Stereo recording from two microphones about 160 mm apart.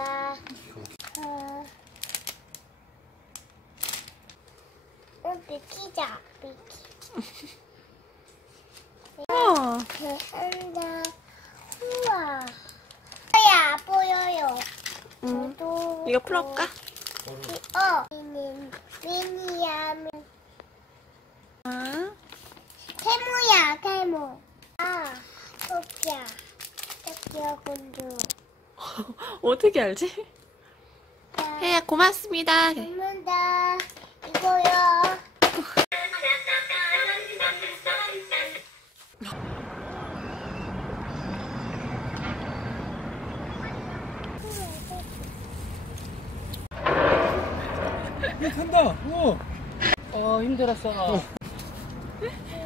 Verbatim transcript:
비키자, 비키. 어. 한다. 우와. 야, 보여요. 응. 저도. 이거 풀어볼까? 어. 미니, 미니야. 아. 태무야, 태무. 아, 토끼야. 토끼야, 공주. 어떻게 알지? 혜야, 고맙습니다. 고맙습니다. 이거요. 얘 간다. 어. 어, 힘들었어. 어.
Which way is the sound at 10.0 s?
15° left (ahead or behind).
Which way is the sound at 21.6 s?
10° left (ahead or behind).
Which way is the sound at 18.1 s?
15° left (ahead or behind).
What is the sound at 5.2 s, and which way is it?
A child's voice, 10° left (ahead or behind).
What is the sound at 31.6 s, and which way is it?
A child's voice, centre (ahead or behind).